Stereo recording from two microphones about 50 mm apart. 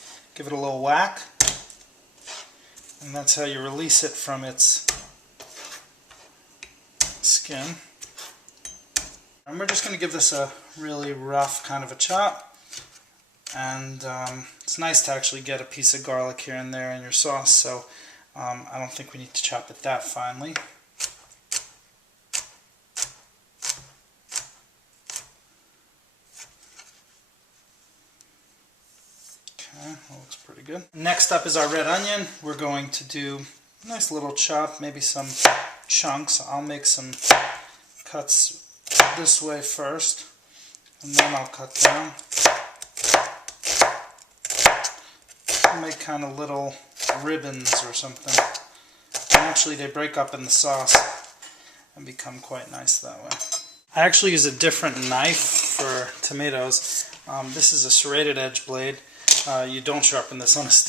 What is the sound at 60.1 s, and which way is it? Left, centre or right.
Speech, centre.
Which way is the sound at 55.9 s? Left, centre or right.
Centre.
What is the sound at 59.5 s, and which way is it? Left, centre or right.
Speech, centre.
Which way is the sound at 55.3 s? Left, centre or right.
Centre.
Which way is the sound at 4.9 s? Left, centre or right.
Centre.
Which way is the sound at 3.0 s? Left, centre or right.
Centre.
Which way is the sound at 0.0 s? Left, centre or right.
Centre.